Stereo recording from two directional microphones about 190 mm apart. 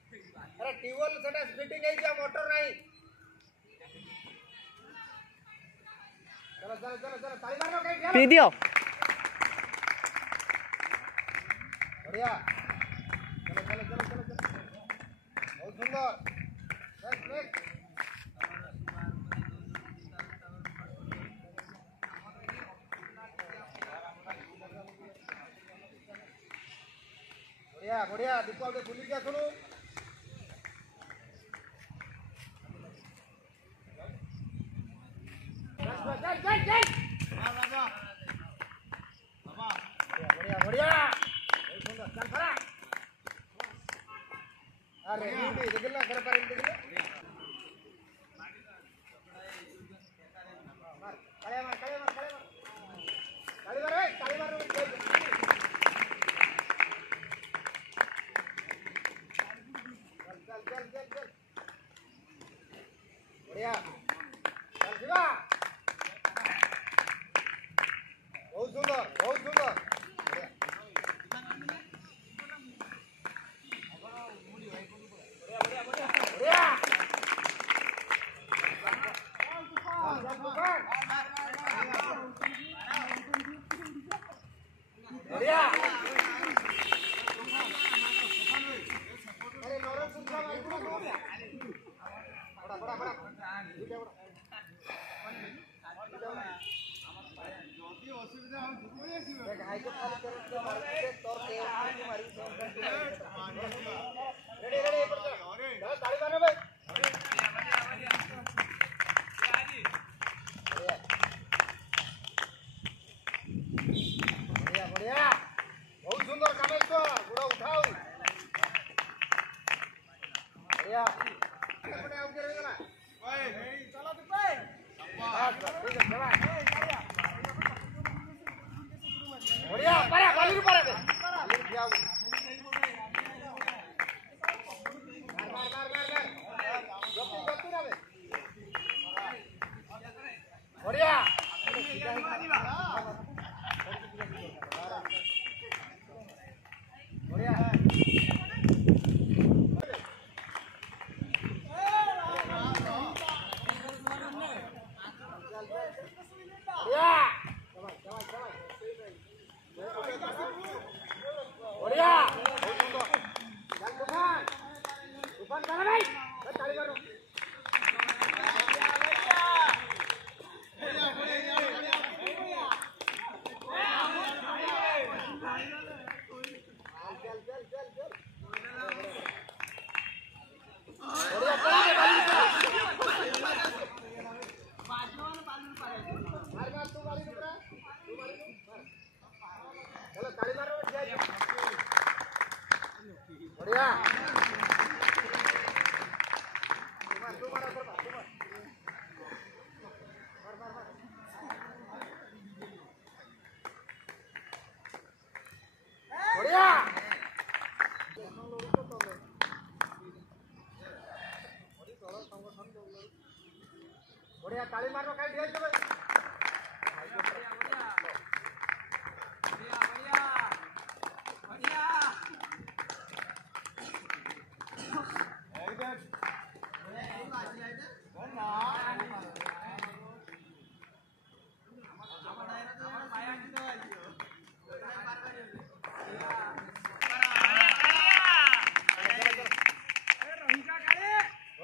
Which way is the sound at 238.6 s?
20° right (ahead or behind).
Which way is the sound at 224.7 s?
10° right (ahead or behind).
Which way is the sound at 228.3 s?
15° right (ahead or behind).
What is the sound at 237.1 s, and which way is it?
Run, 10° right (ahead or behind).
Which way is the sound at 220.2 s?
10° right (ahead or behind).